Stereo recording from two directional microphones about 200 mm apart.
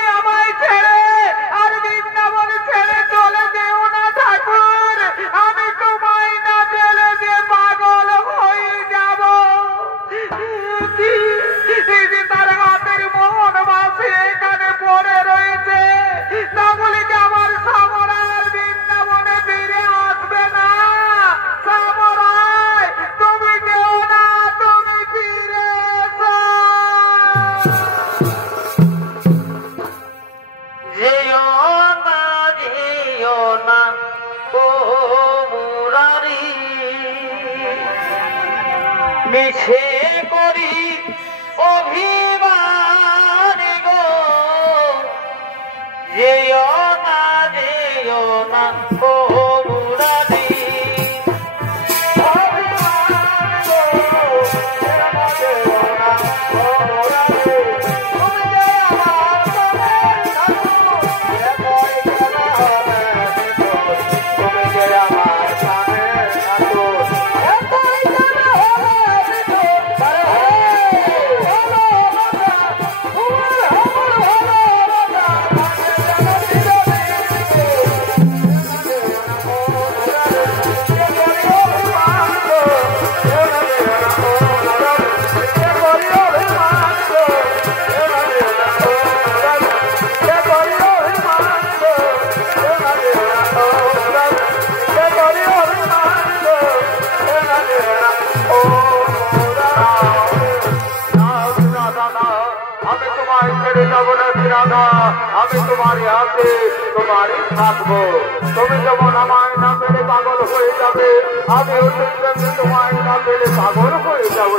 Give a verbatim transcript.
আমায় ছেড়ে আর বৃন্দাবন ছেড়ে চলে যেও না ঠাকুর, আমি তোমায় না পেলে যে পাগল হয়ে যাব। তার হাতের মোহন মাসে এখানে পড়ে রয়েছে, তাহলে কি আমার সামরার বৃন্দাবনে ফিরে আসবে না? সামরায় তুমি যেও না, তুমি ফিরে এসো। যেও না যেও না ও মুরারি, মিছে করি অভিমান গো, যেও না যেও না ও মুরারি। আমি তোমারই হাতে তোমারই থাকবো, তুমি যেমন আমায় না পেলে পাগল হয়ে যাবে, আমিও তোমায় না পেলে পাগল হয়ে যাবো।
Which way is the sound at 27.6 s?
55° right (ahead or behind).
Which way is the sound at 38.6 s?
40° right (ahead or behind).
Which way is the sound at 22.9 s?
15° left (ahead or behind).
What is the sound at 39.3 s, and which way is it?
Music, 20° left (ahead or behind).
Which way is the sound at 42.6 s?
20° left (ahead or behind).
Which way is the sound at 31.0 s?
20° left (ahead or behind).